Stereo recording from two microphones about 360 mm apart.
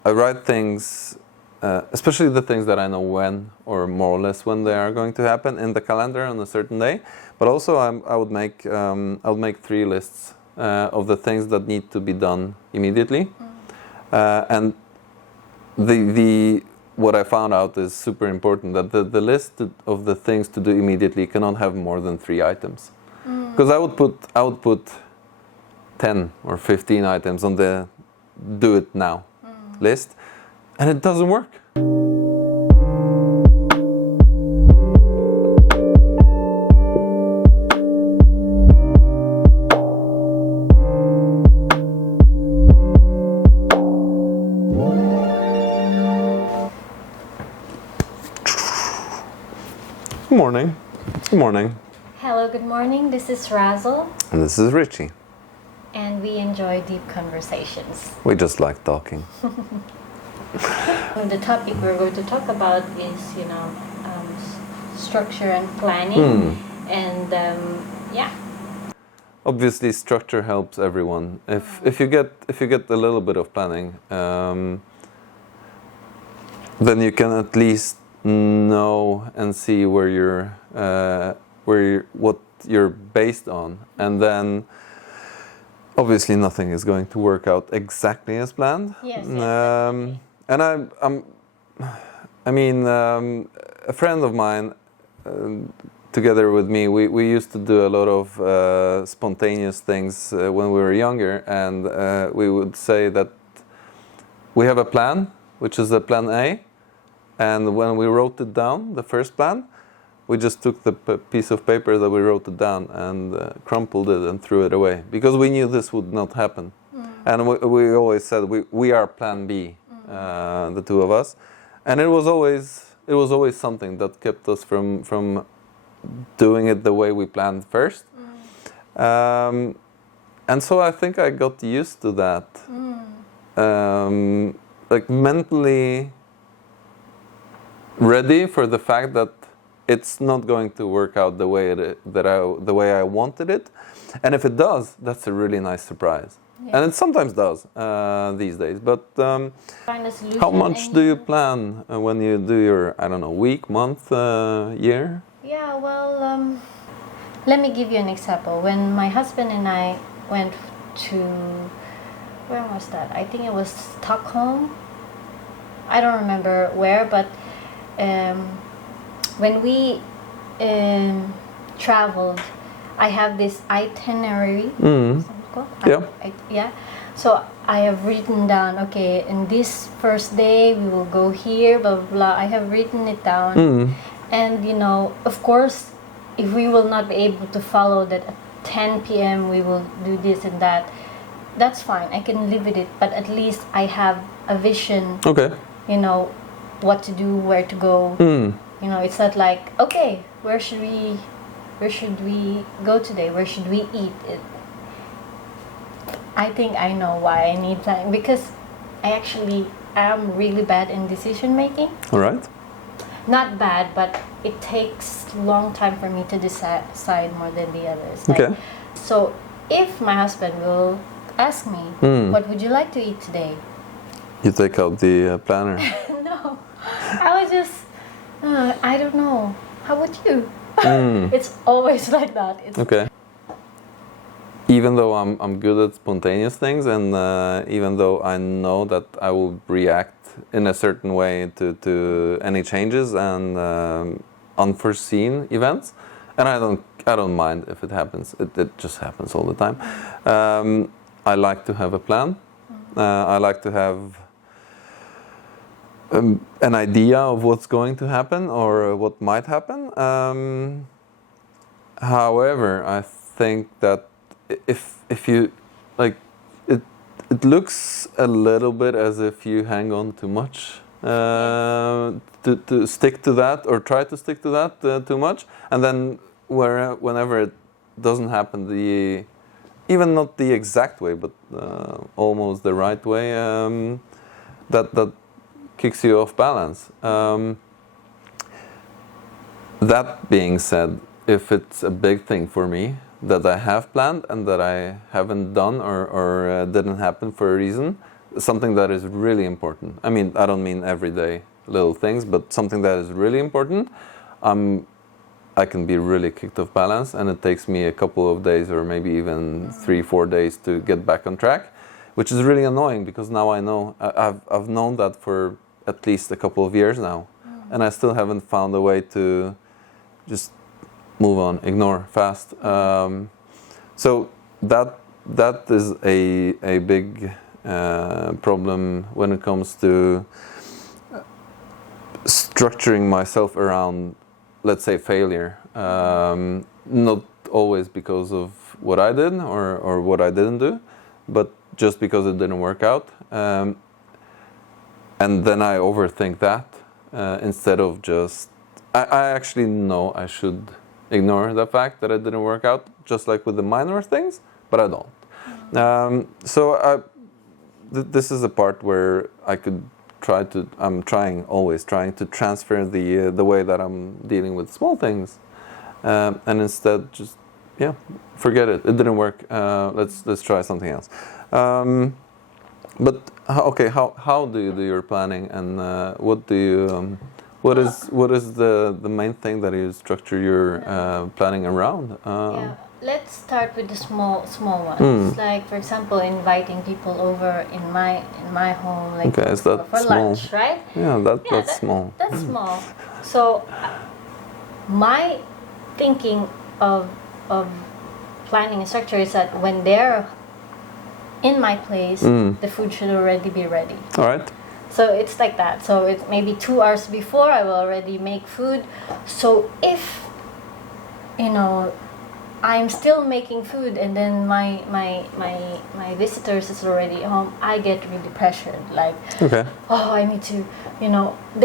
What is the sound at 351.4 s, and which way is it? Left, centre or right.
Speech, centre.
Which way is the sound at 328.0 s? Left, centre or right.
Centre.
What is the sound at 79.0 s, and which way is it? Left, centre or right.
Speech, centre.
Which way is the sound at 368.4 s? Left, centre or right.
Centre.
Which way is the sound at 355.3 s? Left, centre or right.
Centre.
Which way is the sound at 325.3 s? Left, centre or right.
Centre.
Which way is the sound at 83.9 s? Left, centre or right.
Centre.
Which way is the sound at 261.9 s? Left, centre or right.
Centre.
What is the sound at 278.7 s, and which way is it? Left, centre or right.
Speech, centre.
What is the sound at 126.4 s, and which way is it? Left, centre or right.
Speech, centre.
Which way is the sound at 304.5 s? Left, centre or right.
Centre.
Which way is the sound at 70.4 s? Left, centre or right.
Centre.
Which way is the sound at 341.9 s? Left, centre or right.
Centre.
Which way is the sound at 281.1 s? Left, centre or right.
Centre.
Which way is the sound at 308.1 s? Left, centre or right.
Left.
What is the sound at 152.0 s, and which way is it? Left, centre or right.
Speech, centre.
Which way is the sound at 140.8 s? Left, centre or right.
Centre.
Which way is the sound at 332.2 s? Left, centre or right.
Centre.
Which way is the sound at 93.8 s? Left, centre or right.
Centre.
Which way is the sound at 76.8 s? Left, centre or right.
Centre.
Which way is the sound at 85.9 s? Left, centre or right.
Centre.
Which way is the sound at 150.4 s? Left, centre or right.
Centre.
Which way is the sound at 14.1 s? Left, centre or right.
Centre.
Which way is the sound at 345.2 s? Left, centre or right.
Centre.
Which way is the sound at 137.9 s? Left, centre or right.
Centre.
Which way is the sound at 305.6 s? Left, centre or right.
Centre.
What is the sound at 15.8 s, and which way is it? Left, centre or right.
Speech, centre.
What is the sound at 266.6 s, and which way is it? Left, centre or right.
Speech, centre.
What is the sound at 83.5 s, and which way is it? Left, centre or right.
Speech, left.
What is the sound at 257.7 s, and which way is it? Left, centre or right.
Speech, centre.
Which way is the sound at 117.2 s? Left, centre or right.
Centre.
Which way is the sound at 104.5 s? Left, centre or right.
Centre.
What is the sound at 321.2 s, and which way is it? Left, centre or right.
Speech, centre.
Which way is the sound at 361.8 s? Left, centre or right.
Centre.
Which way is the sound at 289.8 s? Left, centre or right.
Centre.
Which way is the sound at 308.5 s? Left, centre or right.
Centre.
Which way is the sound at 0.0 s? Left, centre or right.
Centre.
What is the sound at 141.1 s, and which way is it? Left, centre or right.
Speech, centre.